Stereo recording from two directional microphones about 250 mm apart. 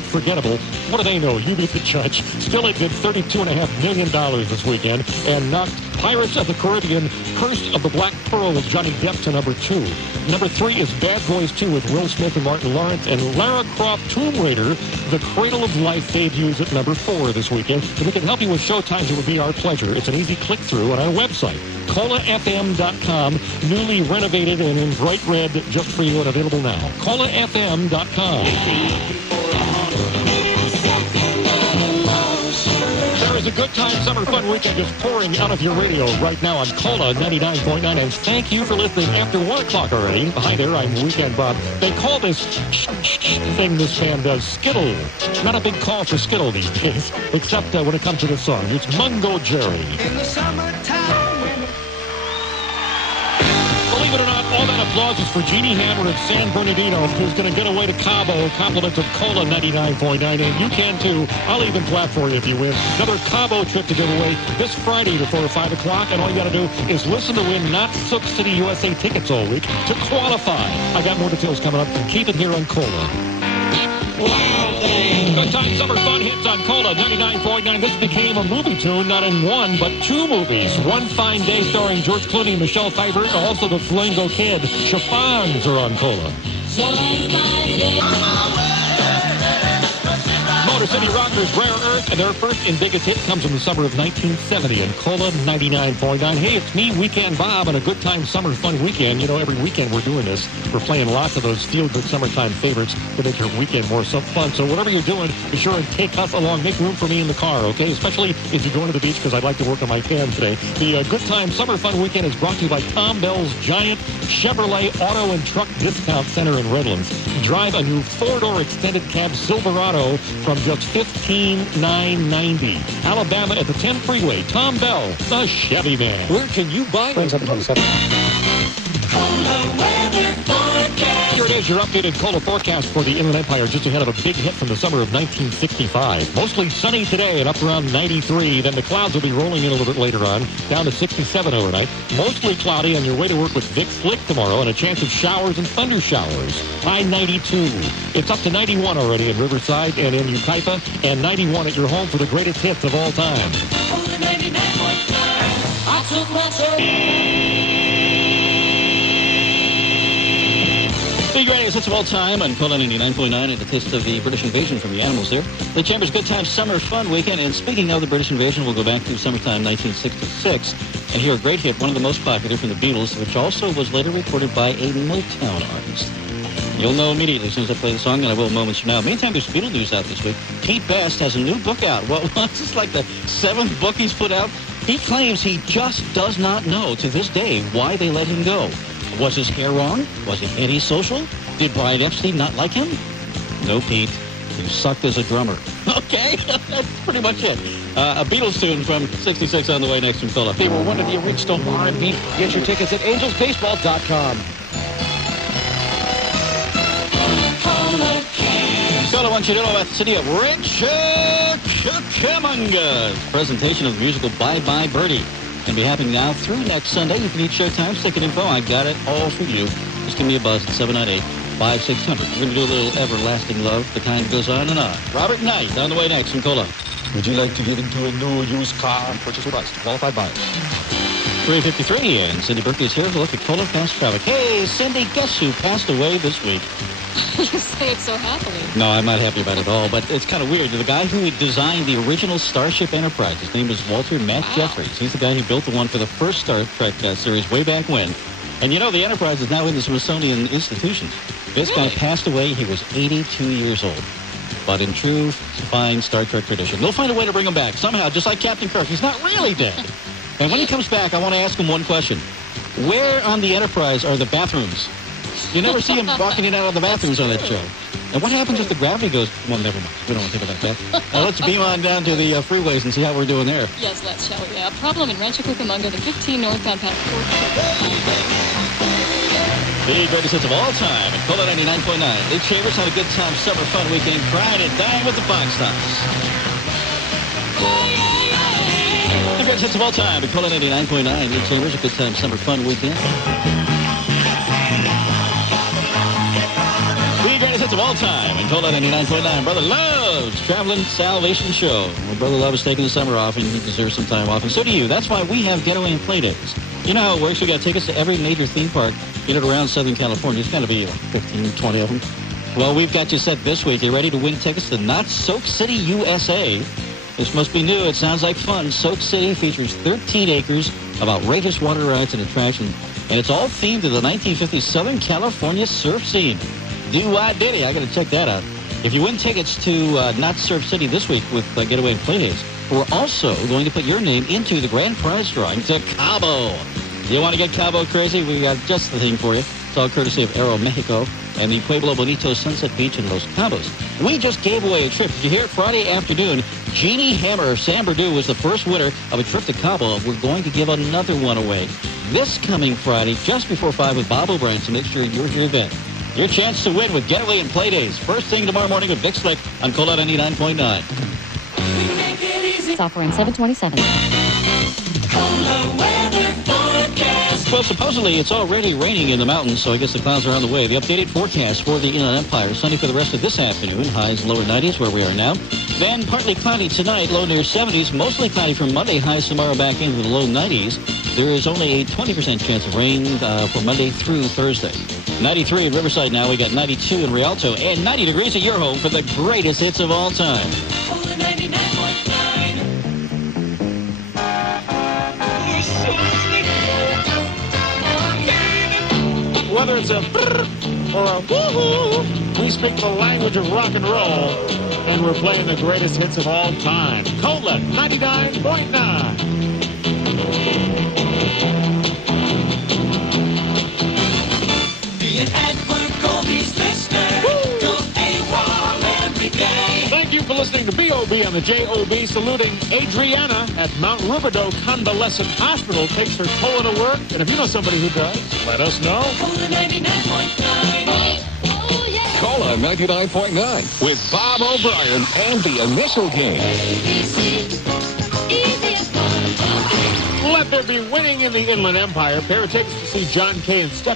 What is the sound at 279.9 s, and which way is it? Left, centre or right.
Speech, left.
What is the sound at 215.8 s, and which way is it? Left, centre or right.
Speech, left.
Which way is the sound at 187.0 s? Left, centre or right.
Left.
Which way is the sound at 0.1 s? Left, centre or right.
Left.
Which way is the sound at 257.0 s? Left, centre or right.
Left.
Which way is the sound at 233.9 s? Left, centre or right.
Left.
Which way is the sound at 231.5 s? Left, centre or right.
Left.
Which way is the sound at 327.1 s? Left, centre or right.
Left.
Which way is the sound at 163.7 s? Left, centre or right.
Left.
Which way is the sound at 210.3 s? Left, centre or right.
Left.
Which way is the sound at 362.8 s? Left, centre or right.
Left.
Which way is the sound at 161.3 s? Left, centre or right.
Left.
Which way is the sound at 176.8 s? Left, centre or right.
Left.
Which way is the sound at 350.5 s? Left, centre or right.
Left.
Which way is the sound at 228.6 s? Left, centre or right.
Left.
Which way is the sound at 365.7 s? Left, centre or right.
Left.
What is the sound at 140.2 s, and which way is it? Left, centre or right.
Speech, left.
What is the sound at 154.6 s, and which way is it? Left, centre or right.
Music, left.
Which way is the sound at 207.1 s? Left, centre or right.
Left.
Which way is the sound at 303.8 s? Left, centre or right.
Left.